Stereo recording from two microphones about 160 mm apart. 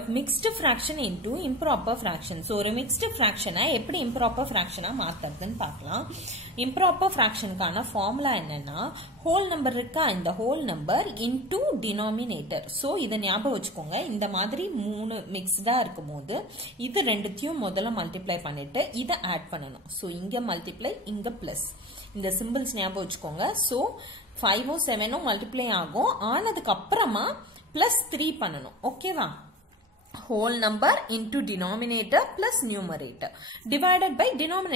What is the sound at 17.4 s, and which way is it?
A woman's voice, 35° right (ahead or behind).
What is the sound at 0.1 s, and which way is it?
A woman's voice, 30° right (ahead or behind).